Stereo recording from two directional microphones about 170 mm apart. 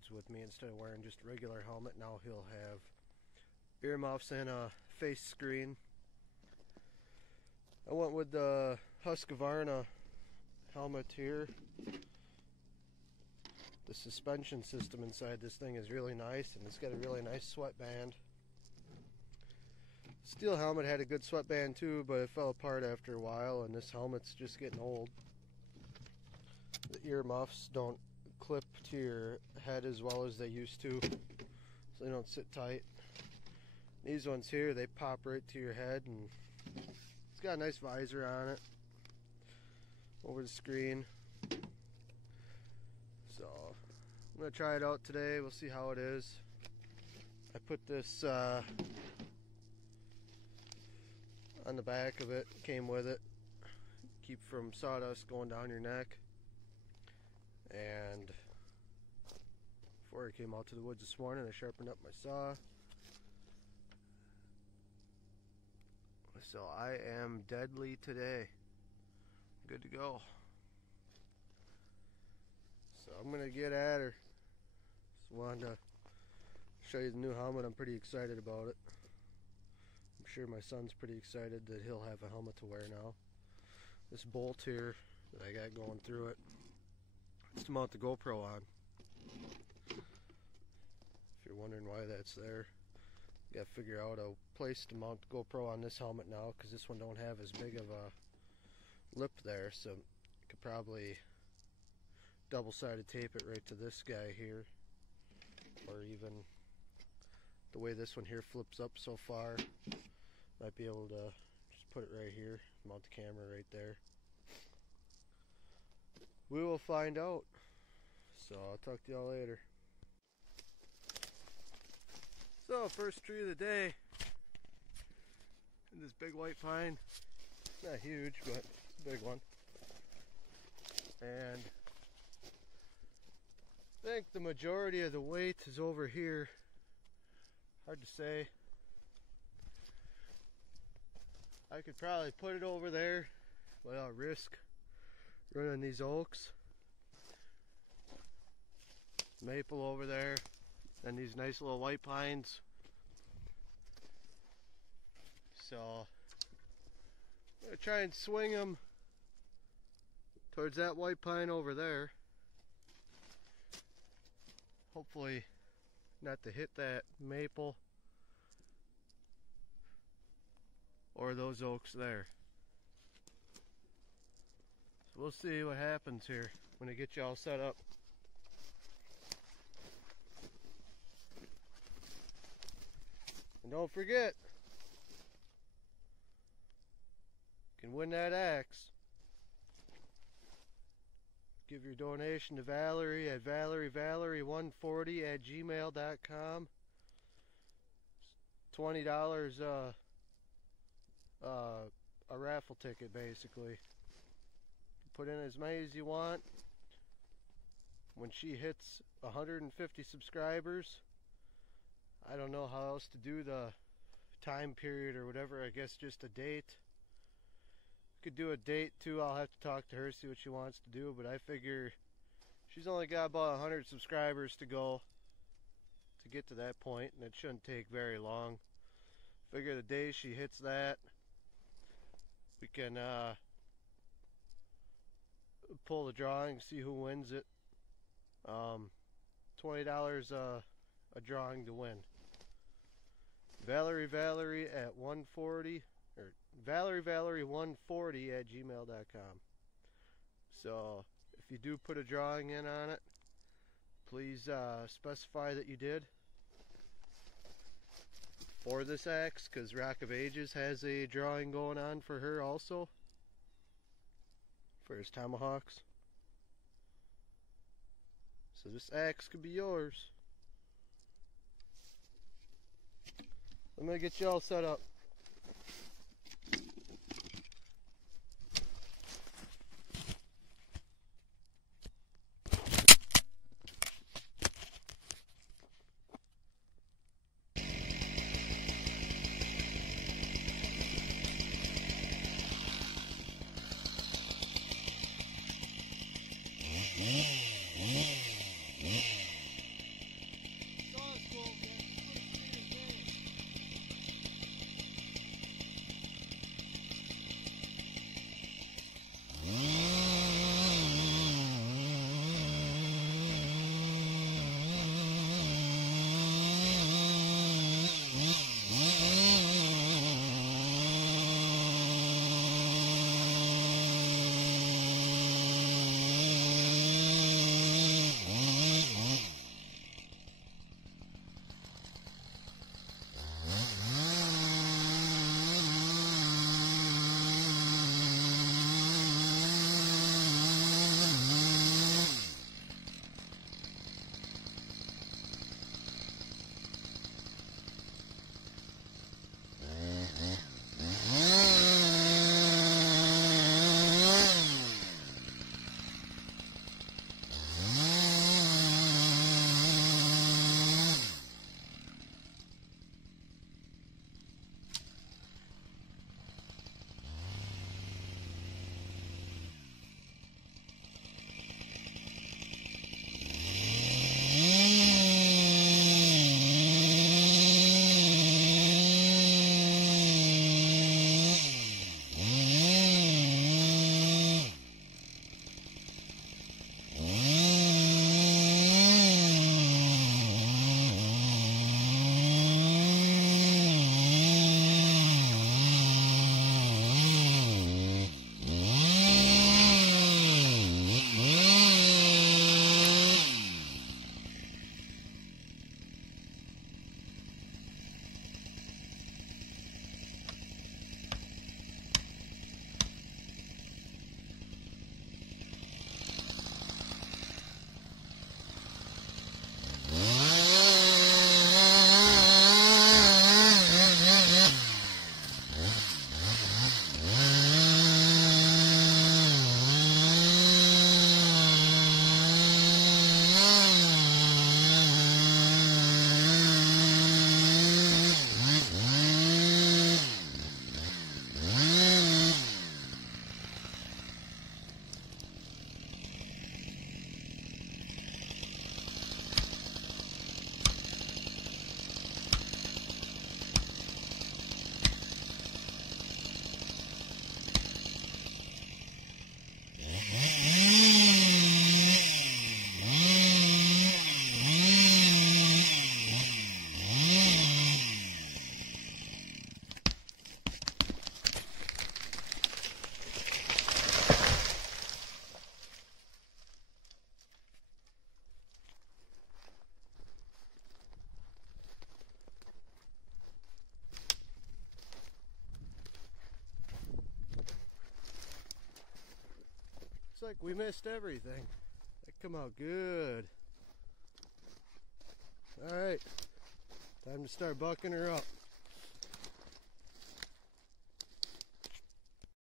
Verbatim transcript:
with me instead of wearing just a regular helmet. Now he'll have earmuffs and a face screen. I went with the Husqvarna helmet here. The suspension system inside this thing is really nice, and it's got a really nice sweatband. Steel helmet had a good sweatband too, but it fell apart after a while, and this helmet's just getting old. The earmuffs don't clip to your head as well as they used to, so they don't sit tight. These ones here, they pop right to your head, and it's got a nice visor on it over the screen. So I'm gonna try it out today. We'll see how it is. I put this uh, on the back of it, came with it, keep from sawdust going down your neck. And before I came out to the woods this morning, I sharpened up my saw. So I am deadly today. Good to go. So I'm gonna get at her. Just wanted to show you the new helmet. I'm pretty excited about it. I'm sure my son's pretty excited that he'll have a helmet to wear now. This bolt here that I got going through it, it's to mount the GoPro on. If you're wondering why that's there, you gotta figure out a place to mount the GoPro on this helmet now, because this one don't have as big of a lip there, so you could probably double-sided tape it right to this guy here, or even the way this one here flips up so far, might be able to just put it right here, mount the camera right there. We will find out. So I'll talk to y'all later. So first tree of the day, and this big white pine. Not huge, but it's a big one. And I think the majority of the weight is over here. Hard to say. I could probably put it over there, but I'll risk running these oaks. Maple over there, and these nice little white pines. So I'm gonna try and swing them towards that white pine over there. Hopefully not to hit that maple or those oaks there. So we'll see what happens here when I get you all set up. And don't forget, you can win that axe. Give your donation to Valerie at Valerie Valerie one forty at gmail dot com. twenty dollars uh, uh, a raffle ticket, basically. Put in as many as you want. When she hits one hundred fifty subscribers, I don't know how else to do the time period or whatever. I guess just a date. Could do a date too. I'll have to talk to her, see what she wants to do, but I figure she's only got about one hundred subscribers to go to get to that point, and it shouldn't take very long. Figure the day she hits that, we can uh, pull the drawing, see who wins it. Um, twenty dollars uh, a drawing to win. Valerie Valerie at one forty, or Valerie Valerie one forty at gmail dot com. So if you do put a drawing in on it, please uh, specify that you did for this axe, because Rock of Ages has a drawing going on for her also for his tomahawks. So this axe could be yours. I'm gonna get you all set up. Looks like we missed everything. That come out good. Alright, time to start bucking her up.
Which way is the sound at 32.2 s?
5° right (ahead or behind).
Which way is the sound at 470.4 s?
30° right (ahead or behind).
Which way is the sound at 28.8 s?
10° left (ahead or behind).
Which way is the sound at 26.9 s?
10° left (ahead or behind).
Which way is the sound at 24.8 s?
5° left (ahead or behind).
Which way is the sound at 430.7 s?
25° right (ahead or behind).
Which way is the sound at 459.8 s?
50° right (ahead or behind).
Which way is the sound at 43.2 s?
10° left (ahead or behind).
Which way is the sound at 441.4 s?
20° right (ahead or behind).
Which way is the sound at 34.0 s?
Centre (ahead or behind).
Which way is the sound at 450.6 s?
30° right (ahead or behind).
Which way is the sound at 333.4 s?
20° right (ahead or behind).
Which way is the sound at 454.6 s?
30° right (ahead or behind).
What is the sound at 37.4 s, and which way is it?
Speech, centre (ahead or behind).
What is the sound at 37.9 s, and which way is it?
Speech, 15° left (ahead or behind).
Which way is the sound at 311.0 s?
40° right (ahead or behind).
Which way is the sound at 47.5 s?
10° right (ahead or behind).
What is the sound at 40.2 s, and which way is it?
Speech, 5° left (ahead or behind).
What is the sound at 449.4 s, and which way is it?
Chainsaw, 40° right (ahead or behind).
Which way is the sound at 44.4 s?
10° left (ahead or behind).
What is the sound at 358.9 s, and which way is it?
Chainsaw, 20° right (ahead or behind).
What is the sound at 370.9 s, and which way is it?
Chainsaw, 40° right (ahead or behind).